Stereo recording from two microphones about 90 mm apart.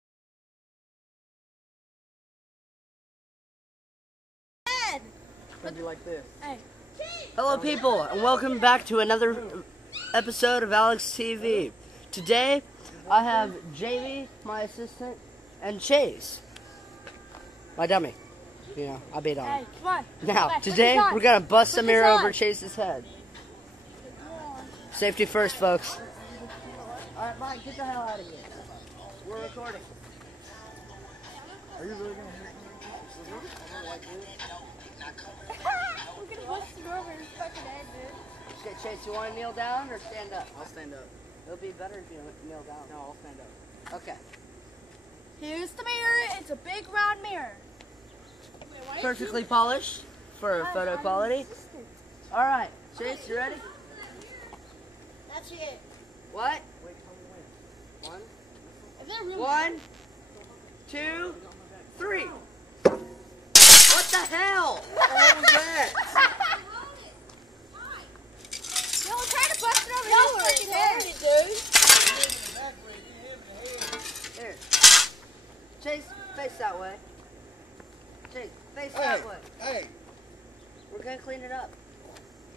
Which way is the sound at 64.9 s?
40° left (ahead or behind).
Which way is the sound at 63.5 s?
Centre (ahead or behind).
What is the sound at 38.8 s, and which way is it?
Speech, 15° left (ahead or behind).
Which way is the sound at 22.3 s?
15° left (ahead or behind).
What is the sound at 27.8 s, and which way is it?
Speech, 25° left (ahead or behind).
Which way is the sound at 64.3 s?
10° left (ahead or behind).